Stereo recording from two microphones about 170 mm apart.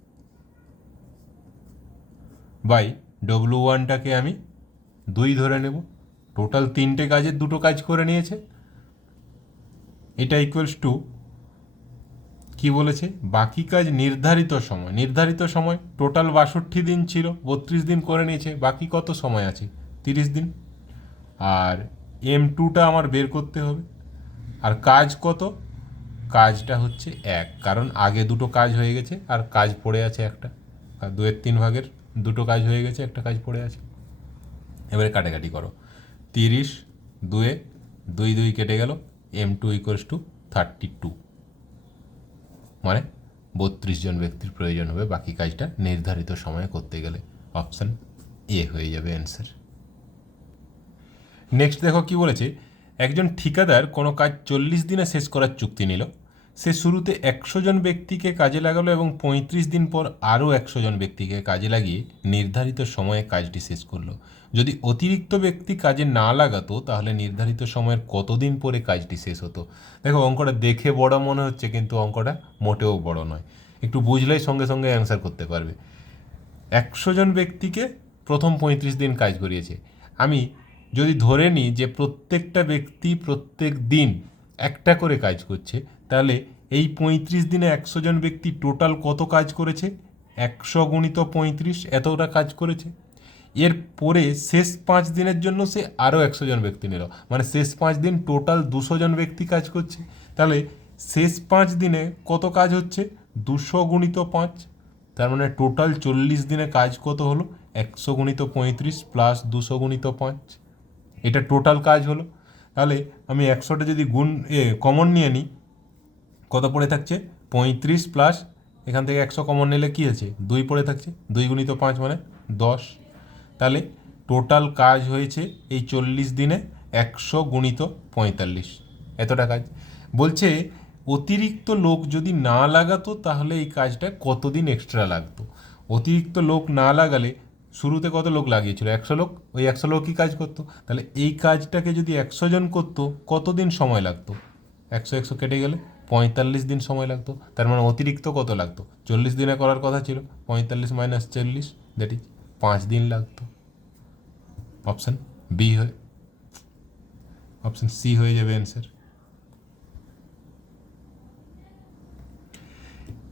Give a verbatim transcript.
By W ওয়ানটাকে আমি দুই ধরে নেব, টোটাল তিনটে কাজের দুটো কাজ করে নিয়েছে। এটা ইকুয়ালস টু কি বলেছে, বাকি কাজ নির্ধারিত সময়, নির্ধারিত সময় টোটাল বাষট্টি দিন ছিল, বত্রিশ দিন করে নিয়েছে, বাকি কত সময় আছে, তিরিশ দিন। আর এম টুটা আমার বের করতে হবে। আর কাজ কত, কাজটা হচ্ছে এক, কারণ আগে দুটো কাজ হয়ে গেছে আর কাজ পড়ে আছে একটা, আর দুয়ের তিন ভাগের দুটো কাজ হয়ে গেছে, একটা কাজ পড়ে আছে। এবারে কাটাকাটি করো, তিরিশ দুয়ে দুই দুই কেটে গেল, M two equals to thirty two, মানে বত্রিশ জন ব্যক্তির প্রয়োজন হবে বাকি কাজটা নির্ধারিত সময়ে করতে গেলে। অপশান এ হয়ে যাবে অ্যান্সার। নেক্সট দেখো কি বলেছে, একজন ঠিকাদার কোনো কাজ চল্লিশ দিনে শেষ করার চুক্তি নিল। সে শুরুতে একশো জন ব্যক্তিকে কাজে লাগালো এবং পঁয়ত্রিশ দিন পর আরও একশো জন ব্যক্তিকে কাজে লাগিয়ে নির্ধারিত সময়ে কাজটি শেষ করলো। যদি অতিরিক্ত ব্যক্তি কাজে না লাগাতো তাহলে নির্ধারিত সময়ের কতদিন পরে কাজটি শেষ হতো। দেখো অঙ্কটা দেখে বড় মনে হচ্ছে, কিন্তু অঙ্কটা মোটেও বড় নয়, একটু বুঝলেই সঙ্গে সঙ্গে অ্যান্সার করতে পারবে। একশো জন ব্যক্তিকে প্রথম পঁয়ত্রিশ দিন কাজ করিয়েছে। আমি যদি ধরে নিই যে প্রত্যেকটা ব্যক্তি প্রত্যেক দিন একটা করে কাজ করছে, তাহলে এই পঁয়ত্রিশ দিনে একশো জন ব্যক্তি টোটাল কত কাজ করেছে, একশো গুণিত পঁয়ত্রিশ, এতটা কাজ করেছে। এর পরে শেষ পাঁচ দিনের জন্য সে আরও একশো জন ব্যক্তি নিল, মানে শেষ পাঁচ দিন টোটাল দুশো জন ব্যক্তি কাজ করছে। তাহলে শেষ পাঁচ দিনে কত কাজ হচ্ছে, দুশো গুণিত পাঁচ, তার মানে টোটাল চল্লিশ দিনে কাজ কত হলো, একশো গুণিত পঁয়ত্রিশ প্লাস দুশো গুণিত পাঁচ, এটা টোটাল কাজ হলো। তাহলে আমি একশোটা যদি গুণ এ কমন নিয়ে নিই, কত পড়ে থাকছে, পঁয়ত্রিশ প্লাস এখান থেকে একশো কমন নিলে কী আছে, দুই পড়ে থাকছে, দুই গুণিত পাঁচ মানে দশ। তাহলে টোটাল কাজ হয়েছে এই চল্লিশ দিনে একশো গুণিত পঁয়তাল্লিশ, এতটা কাজ। বলছে অতিরিক্ত লোক যদি না লাগাতো তাহলে এই কাজটা কতদিন এক্সট্রা লাগতো। অতিরিক্ত লোক না লাগালে শুরুতে কত লোক লাগিয়েছিল, একশো লোক, ওই একশো লোকই কাজ করতো। তাহলে এই কাজটাকে যদি একশো জন করতো কতদিন সময় লাগতো, একশো একশো কেটে গেলে পঁয়তাল্লিশ দিন সময় লাগতো। তার মানে অতিরিক্ত কত লাগতো, চল্লিশ দিনে করার কথা ছিল, পঁয়তাল্লিশ মাইনাস চল্লিশ দ্যাট ইজ পাঁচ দিন লাগতো। অপশান বি হয়ে অপশান সি হয়ে যাবে অ্যান্সার।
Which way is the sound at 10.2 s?
35° left (ahead or behind).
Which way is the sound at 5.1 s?
25° left (ahead or behind).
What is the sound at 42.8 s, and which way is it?
Speech, 35° left (ahead or behind).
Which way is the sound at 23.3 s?
35° left (ahead or behind).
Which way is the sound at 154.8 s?
40° left (ahead or behind).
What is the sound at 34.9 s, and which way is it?
Speech, 35° left (ahead or behind).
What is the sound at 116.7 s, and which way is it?
Speech, 35° left (ahead or behind).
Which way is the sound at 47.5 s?
40° left (ahead or behind).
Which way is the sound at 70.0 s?
30° left (ahead or behind).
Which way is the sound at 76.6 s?
35° left (ahead or behind).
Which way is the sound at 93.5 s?
35° left (ahead or behind).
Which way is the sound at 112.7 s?
35° left (ahead or behind).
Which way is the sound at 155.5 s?
25° left (ahead or behind).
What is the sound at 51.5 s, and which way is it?
Speech, 25° left (ahead or behind).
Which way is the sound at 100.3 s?
35° left (ahead or behind).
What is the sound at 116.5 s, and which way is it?
Speech, 40° left (ahead or behind).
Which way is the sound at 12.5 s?
40° left (ahead or behind).